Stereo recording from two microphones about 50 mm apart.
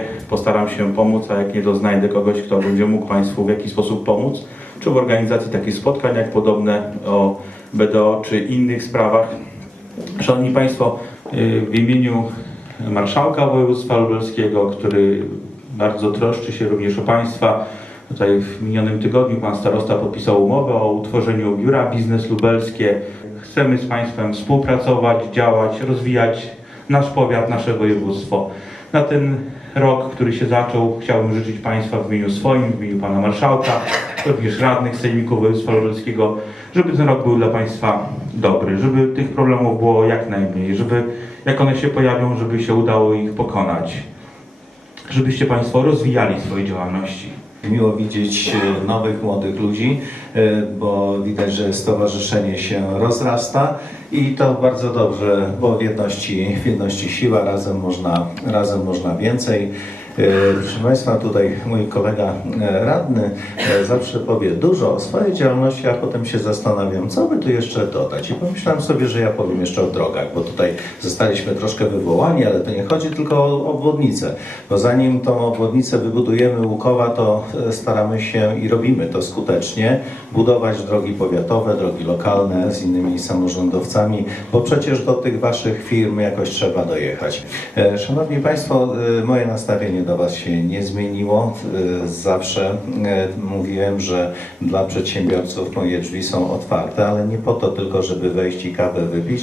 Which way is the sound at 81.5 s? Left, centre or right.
Left.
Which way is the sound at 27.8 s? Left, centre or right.
Centre.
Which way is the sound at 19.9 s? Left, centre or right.
Left.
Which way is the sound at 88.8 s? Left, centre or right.
Left.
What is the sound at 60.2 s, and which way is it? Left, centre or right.
Speech, left.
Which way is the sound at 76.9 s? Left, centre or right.
Left.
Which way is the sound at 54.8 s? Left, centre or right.
Left.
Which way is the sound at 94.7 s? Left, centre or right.
Left.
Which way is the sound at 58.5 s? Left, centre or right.
Left.